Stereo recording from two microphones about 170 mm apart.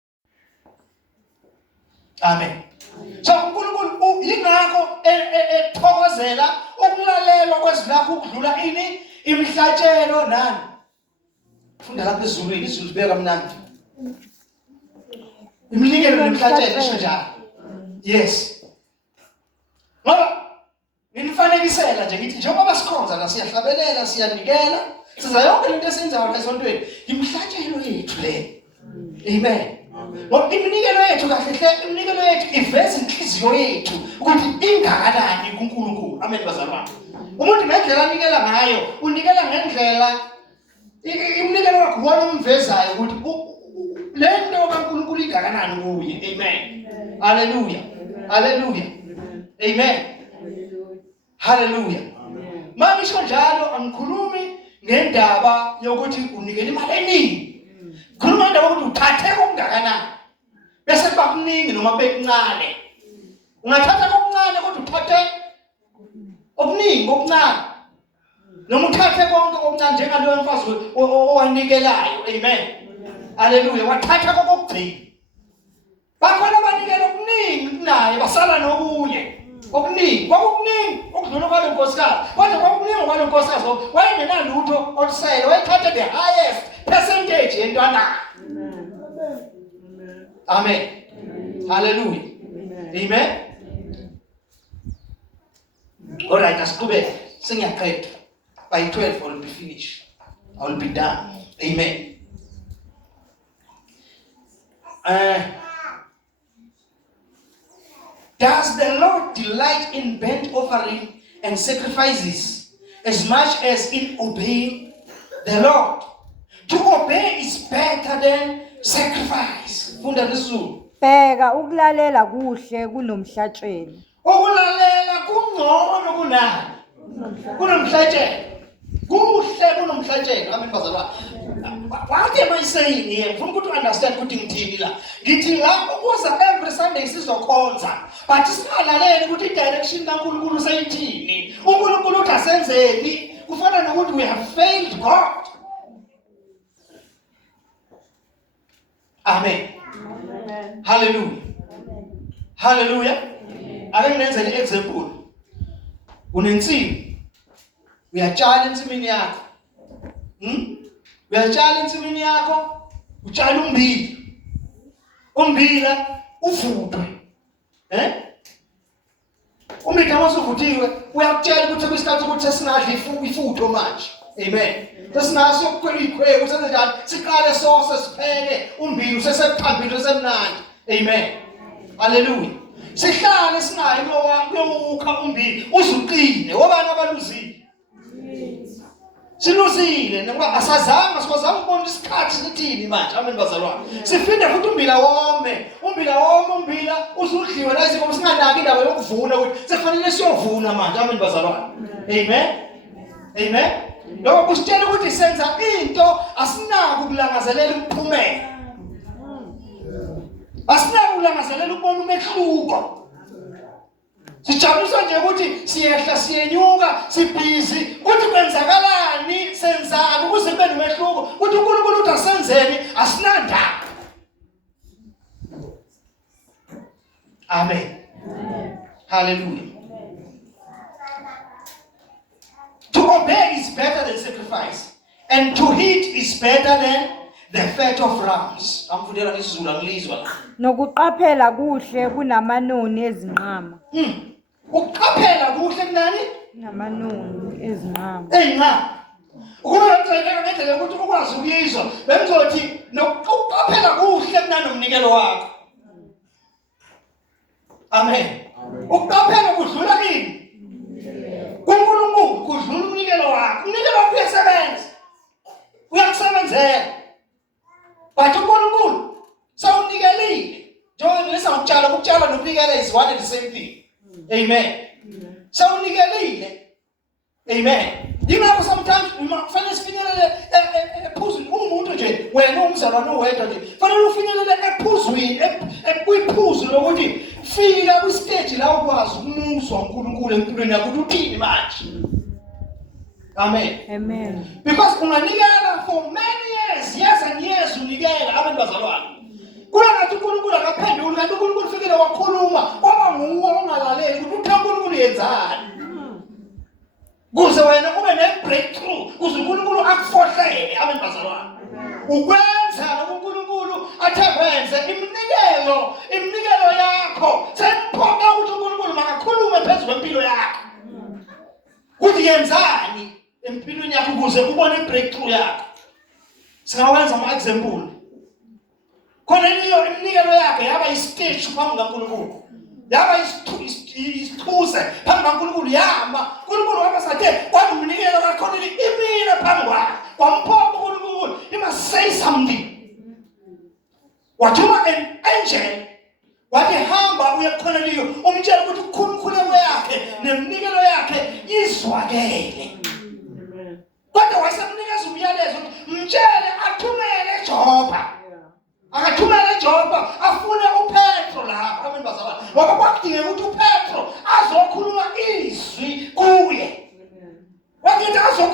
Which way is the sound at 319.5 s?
35° left (ahead or behind).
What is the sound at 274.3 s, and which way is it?
Speech, 35° left (ahead or behind).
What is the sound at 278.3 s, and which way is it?
Speech, 35° left (ahead or behind).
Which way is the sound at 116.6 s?
35° left (ahead or behind).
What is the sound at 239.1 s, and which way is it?
A man's voice, 35° left (ahead or behind).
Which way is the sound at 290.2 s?
35° left (ahead or behind).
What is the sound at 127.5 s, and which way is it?
A woman's voice, 30° left (ahead or behind).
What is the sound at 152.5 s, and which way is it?
A woman's voice, 35° left (ahead or behind).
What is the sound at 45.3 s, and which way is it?
A woman's voice, 35° left (ahead or behind).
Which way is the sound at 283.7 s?
35° left (ahead or behind).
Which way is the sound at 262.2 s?
35° left (ahead or behind).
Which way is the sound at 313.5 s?
35° left (ahead or behind).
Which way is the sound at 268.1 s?
35° left (ahead or behind).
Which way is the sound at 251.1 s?
35° left (ahead or behind).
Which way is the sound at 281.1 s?
35° left (ahead or behind).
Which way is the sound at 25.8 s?
35° left (ahead or behind).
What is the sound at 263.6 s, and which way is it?
Speech, 35° left (ahead or behind).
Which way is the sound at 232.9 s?
35° left (ahead or behind).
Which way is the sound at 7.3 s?
30° left (ahead or behind).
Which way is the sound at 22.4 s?
35° left (ahead or behind).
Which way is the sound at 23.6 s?
30° left (ahead or behind).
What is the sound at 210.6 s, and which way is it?
Speech, 35° left (ahead or behind).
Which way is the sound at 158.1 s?
35° left (ahead or behind).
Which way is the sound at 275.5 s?
35° left (ahead or behind).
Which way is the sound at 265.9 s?
35° left (ahead or behind).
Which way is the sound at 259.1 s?
35° left (ahead or behind).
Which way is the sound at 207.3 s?
35° left (ahead or behind).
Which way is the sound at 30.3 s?
35° left (ahead or behind).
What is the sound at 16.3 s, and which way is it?
A man's voice, 30° left (ahead or behind).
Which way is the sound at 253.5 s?
35° left (ahead or behind).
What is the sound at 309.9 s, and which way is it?
Speech, 35° left (ahead or behind).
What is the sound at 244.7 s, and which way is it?
A man's voice, 35° left (ahead or behind).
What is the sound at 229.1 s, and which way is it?
A man's voice, 35° left (ahead or behind).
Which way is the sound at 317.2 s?
35° left (ahead or behind).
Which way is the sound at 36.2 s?
35° left (ahead or behind).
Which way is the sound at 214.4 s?
35° left (ahead or behind).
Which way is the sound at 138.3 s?
35° left (ahead or behind).